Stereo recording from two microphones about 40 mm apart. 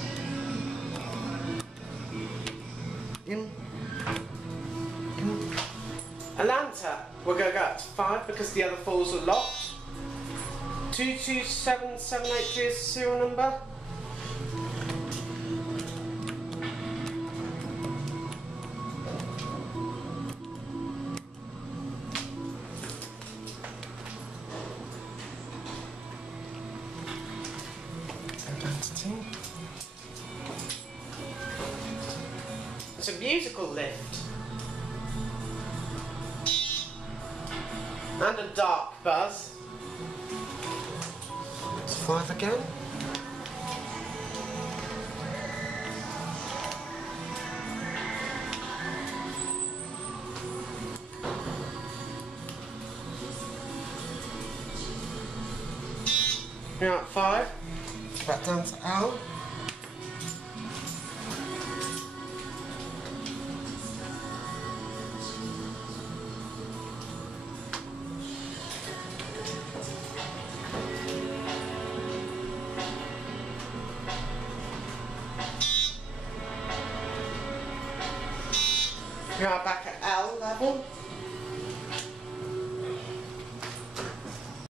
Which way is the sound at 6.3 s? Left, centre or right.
Centre.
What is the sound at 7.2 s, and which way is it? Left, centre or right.
Speech, centre.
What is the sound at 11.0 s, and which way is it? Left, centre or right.
Speech, left.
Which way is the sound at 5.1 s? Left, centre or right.
Centre.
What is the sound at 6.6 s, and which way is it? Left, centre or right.
Speech, centre.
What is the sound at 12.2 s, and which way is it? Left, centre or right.
Speech, centre.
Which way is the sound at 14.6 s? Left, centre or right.
Centre.